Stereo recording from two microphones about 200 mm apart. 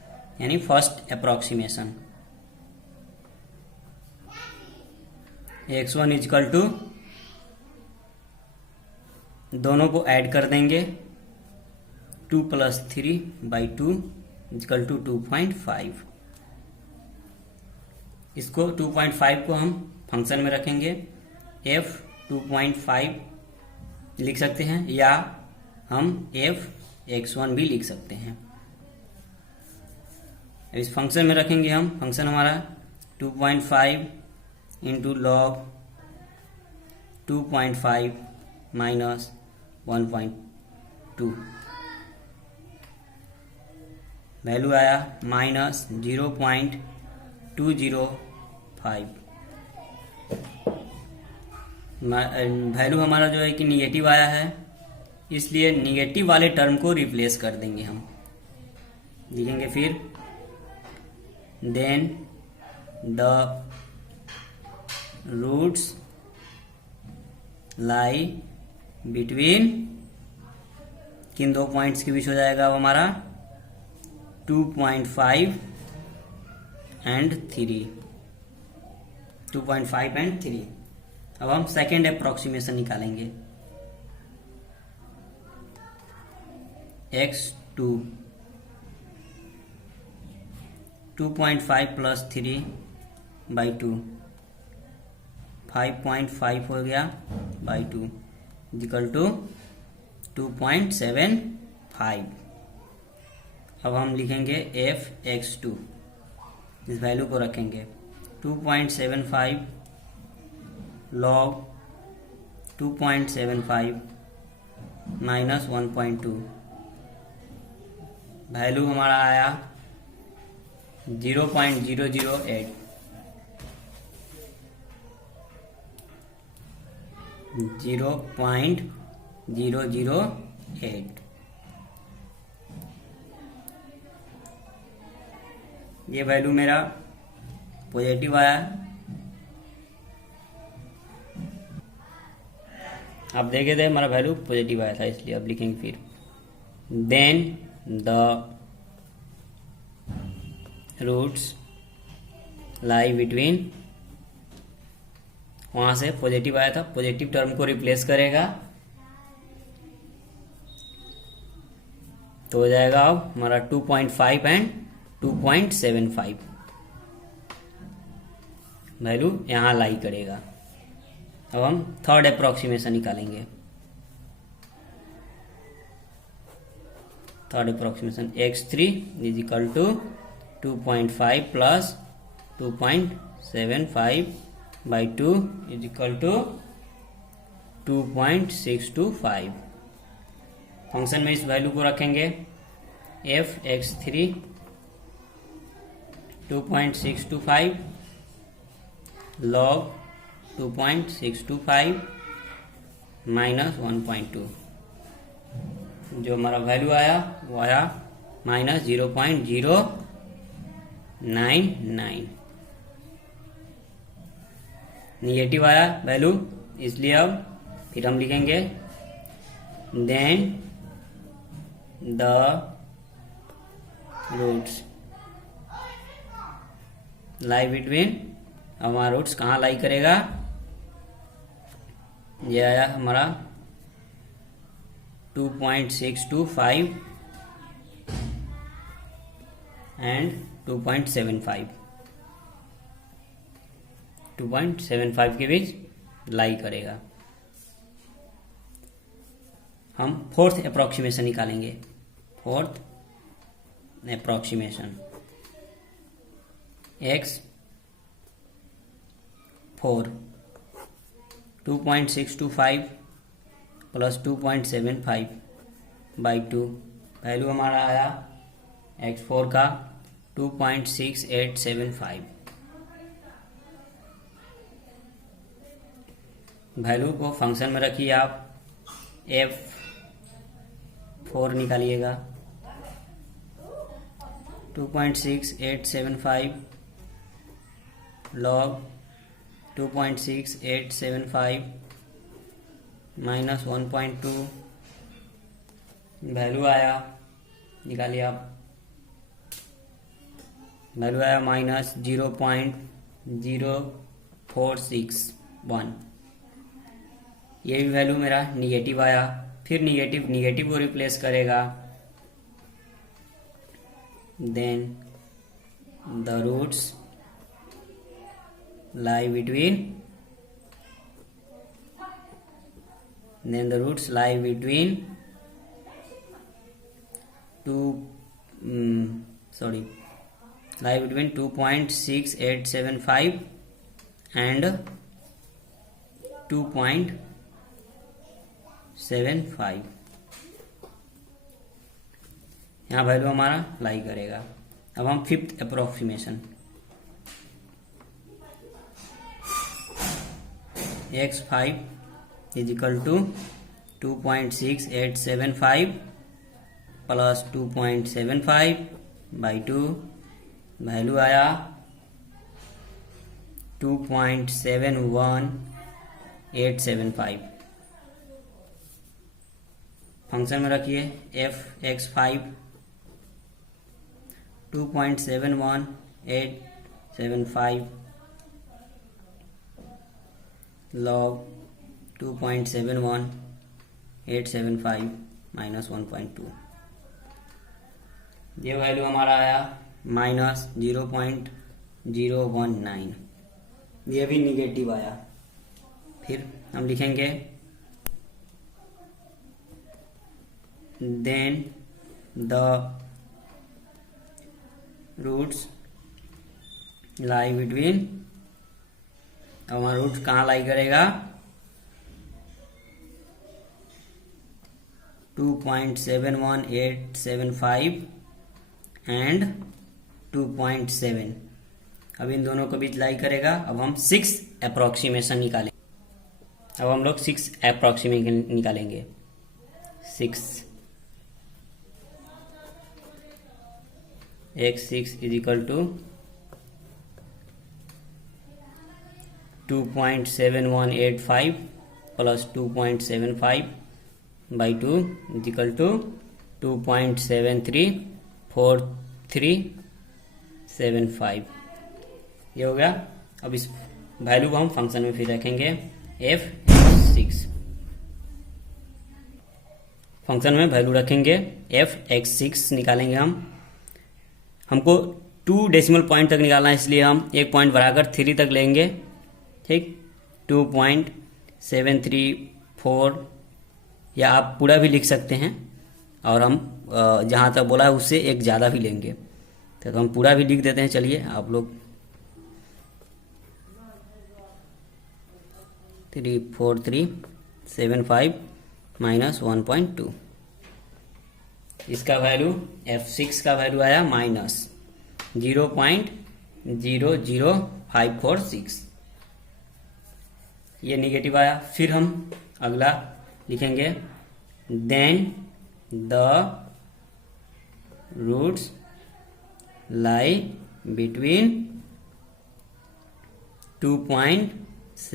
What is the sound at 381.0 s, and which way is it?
A man's voice, 55° left (ahead or behind).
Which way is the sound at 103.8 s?
55° left (ahead or behind).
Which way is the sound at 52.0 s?
55° left (ahead or behind).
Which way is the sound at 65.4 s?
55° left (ahead or behind).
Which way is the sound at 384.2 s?
55° left (ahead or behind).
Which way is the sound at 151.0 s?
40° left (ahead or behind).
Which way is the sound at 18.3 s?
55° left (ahead or behind).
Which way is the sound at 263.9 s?
50° left (ahead or behind).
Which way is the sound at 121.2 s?
55° left (ahead or behind).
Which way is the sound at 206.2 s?
50° left (ahead or behind).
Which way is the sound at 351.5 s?
55° left (ahead or behind).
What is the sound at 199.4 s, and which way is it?
Speech, 45° left (ahead or behind).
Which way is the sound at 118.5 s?
55° left (ahead or behind).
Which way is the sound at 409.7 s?
55° left (ahead or behind).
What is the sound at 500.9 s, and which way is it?
Speech, 50° left (ahead or behind).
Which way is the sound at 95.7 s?
60° left (ahead or behind).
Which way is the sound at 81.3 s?
55° left (ahead or behind).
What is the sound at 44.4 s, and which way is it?
Speech, 55° left (ahead or behind).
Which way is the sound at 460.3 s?
45° left (ahead or behind).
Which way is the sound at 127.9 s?
55° left (ahead or behind).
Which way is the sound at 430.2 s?
45° left (ahead or behind).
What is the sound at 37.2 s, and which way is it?
Speech, 55° left (ahead or behind).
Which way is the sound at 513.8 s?
55° left (ahead or behind).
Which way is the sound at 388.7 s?
55° left (ahead or behind).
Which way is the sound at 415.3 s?
55° left (ahead or behind).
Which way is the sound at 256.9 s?
50° left (ahead or behind).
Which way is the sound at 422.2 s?
55° left (ahead or behind).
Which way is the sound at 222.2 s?
45° left (ahead or behind).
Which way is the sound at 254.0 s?
50° left (ahead or behind).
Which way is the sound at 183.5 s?
45° left (ahead or behind).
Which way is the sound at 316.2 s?
50° left (ahead or behind).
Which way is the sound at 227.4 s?
50° left (ahead or behind).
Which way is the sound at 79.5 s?
55° left (ahead or behind).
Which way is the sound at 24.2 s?
50° left (ahead or behind).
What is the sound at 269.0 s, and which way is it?
Speech, 50° left (ahead or behind).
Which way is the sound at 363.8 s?
55° left (ahead or behind).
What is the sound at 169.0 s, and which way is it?
Speech, 45° left (ahead or behind).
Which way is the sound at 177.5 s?
45° left (ahead or behind).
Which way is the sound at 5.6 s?
55° left (ahead or behind).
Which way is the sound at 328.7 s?
55° left (ahead or behind).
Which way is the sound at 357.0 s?
55° left (ahead or behind).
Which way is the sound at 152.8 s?
45° left (ahead or behind).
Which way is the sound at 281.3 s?
50° left (ahead or behind).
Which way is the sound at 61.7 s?
55° left (ahead or behind).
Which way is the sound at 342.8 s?
50° left (ahead or behind).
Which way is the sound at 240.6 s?
50° left (ahead or behind).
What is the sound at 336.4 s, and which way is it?
Speech, 55° left (ahead or behind).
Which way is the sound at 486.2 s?
55° left (ahead or behind).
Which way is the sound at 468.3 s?
45° left (ahead or behind).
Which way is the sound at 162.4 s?
45° left (ahead or behind).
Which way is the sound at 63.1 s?
55° left (ahead or behind).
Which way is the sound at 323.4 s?
50° left (ahead or behind).